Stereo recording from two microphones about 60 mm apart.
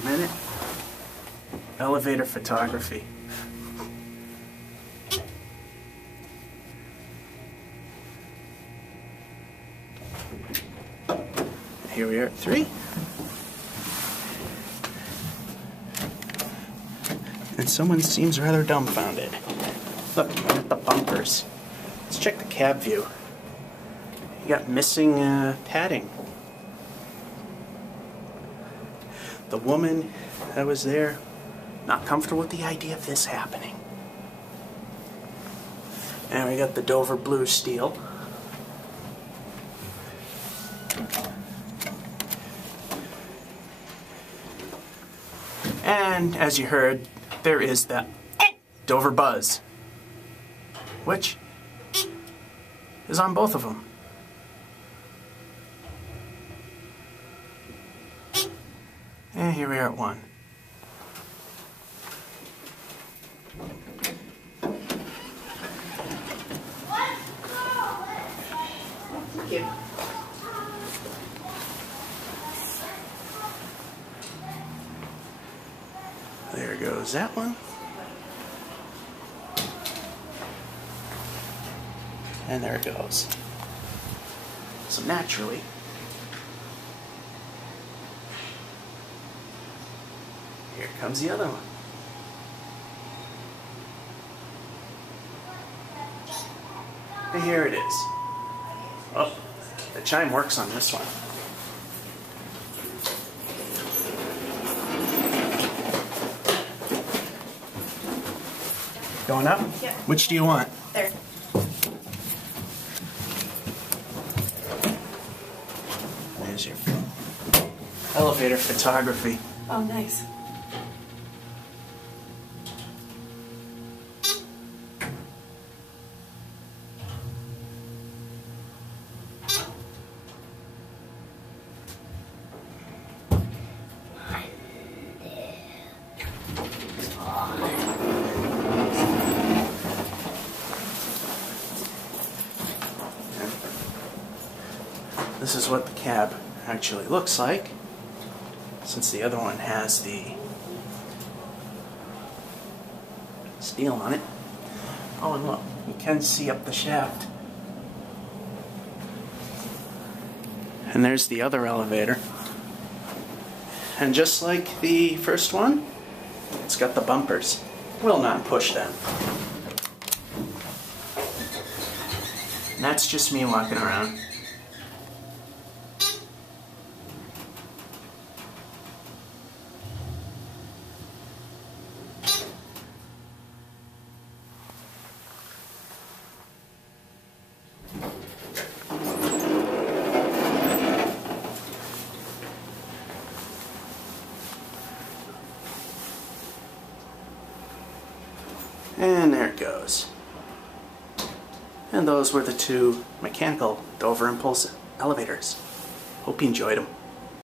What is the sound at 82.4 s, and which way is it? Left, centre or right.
Speech, centre.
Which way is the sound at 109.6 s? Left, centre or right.
Centre.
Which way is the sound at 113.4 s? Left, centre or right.
Centre.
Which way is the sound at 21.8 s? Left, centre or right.
Centre.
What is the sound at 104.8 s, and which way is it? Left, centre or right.
Train, centre.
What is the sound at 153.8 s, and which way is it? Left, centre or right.
Speech, centre.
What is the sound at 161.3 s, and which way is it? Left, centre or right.
Speech, centre.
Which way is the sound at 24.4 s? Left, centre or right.
Centre.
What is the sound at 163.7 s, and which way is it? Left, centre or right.
Speech, centre.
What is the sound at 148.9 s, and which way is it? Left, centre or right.
Speech, centre.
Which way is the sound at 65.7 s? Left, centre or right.
Centre.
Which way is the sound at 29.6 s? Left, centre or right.
Centre.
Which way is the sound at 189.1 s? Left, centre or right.
Centre.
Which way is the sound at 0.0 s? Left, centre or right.
Centre.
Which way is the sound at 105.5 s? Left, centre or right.
Centre.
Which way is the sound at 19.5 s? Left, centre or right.
Centre.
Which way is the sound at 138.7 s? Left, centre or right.
Centre.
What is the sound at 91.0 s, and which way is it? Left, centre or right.
Speech, centre.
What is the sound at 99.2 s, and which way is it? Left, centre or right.
Speech, right.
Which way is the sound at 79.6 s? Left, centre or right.
Centre.